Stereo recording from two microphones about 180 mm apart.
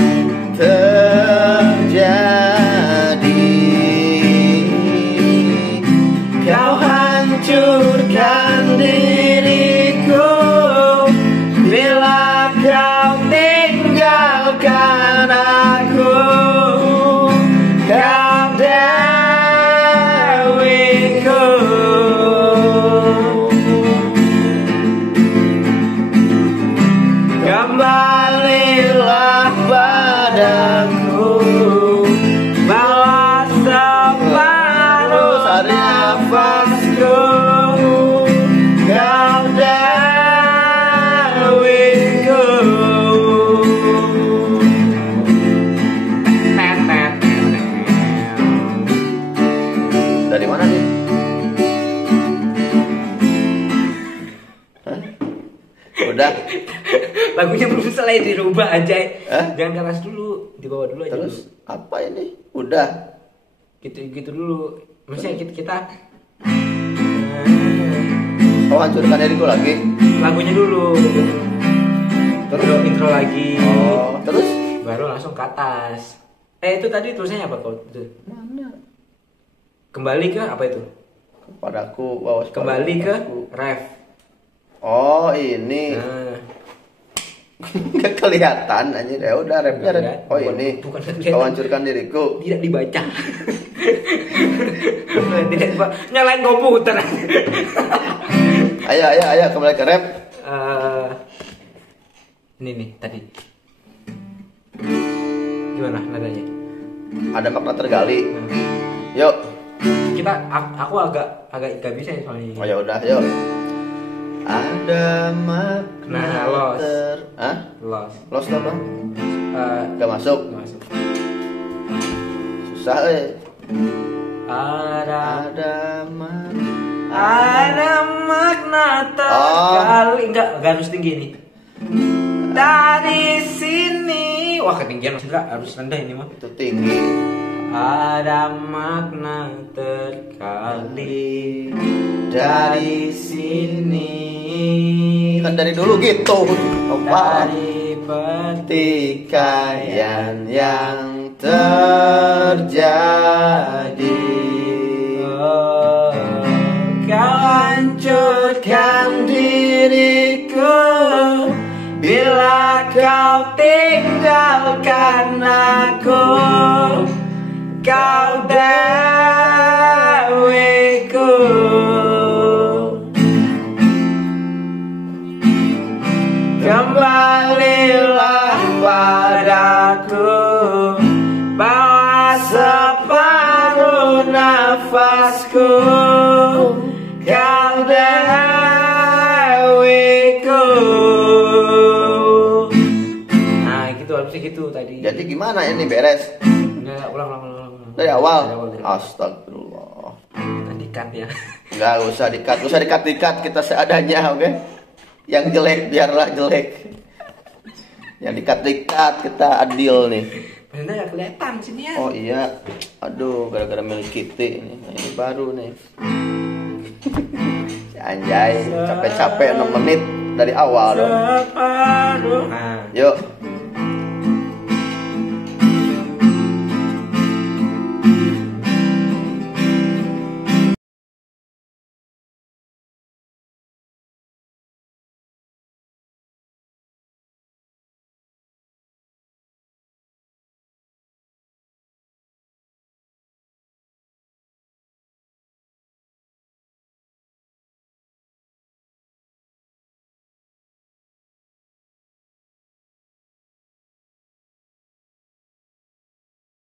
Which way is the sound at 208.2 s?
10° right (ahead or behind).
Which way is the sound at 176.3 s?
10° right (ahead or behind).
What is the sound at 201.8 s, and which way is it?
Speech, 10° right (ahead or behind).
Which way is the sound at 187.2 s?
10° right (ahead or behind).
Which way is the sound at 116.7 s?
10° right (ahead or behind).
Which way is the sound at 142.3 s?
10° right (ahead or behind).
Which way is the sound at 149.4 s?
Centre (ahead or behind).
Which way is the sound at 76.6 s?
5° right (ahead or behind).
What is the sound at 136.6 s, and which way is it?
Music, 10° right (ahead or behind).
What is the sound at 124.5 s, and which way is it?
Music, 5° right (ahead or behind).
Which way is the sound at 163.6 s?
5° right (ahead or behind).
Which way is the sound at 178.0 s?
10° right (ahead or behind).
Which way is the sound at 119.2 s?
Centre (ahead or behind).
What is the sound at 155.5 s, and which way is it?
Mantra, 5° right (ahead or behind).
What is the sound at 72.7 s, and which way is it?
Speech, 10° left (ahead or behind).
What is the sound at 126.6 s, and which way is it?
Music, centre (ahead or behind).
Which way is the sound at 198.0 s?
5° right (ahead or behind).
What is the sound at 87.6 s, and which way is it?
Speech, 10° right (ahead or behind).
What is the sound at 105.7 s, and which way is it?
Speech, 10° right (ahead or behind).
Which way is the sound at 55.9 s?
10° right (ahead or behind).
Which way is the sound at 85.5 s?
10° right (ahead or behind).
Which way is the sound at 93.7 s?
10° right (ahead or behind).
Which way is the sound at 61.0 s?
10° right (ahead or behind).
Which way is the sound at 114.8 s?
10° right (ahead or behind).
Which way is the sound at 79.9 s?
5° right (ahead or behind).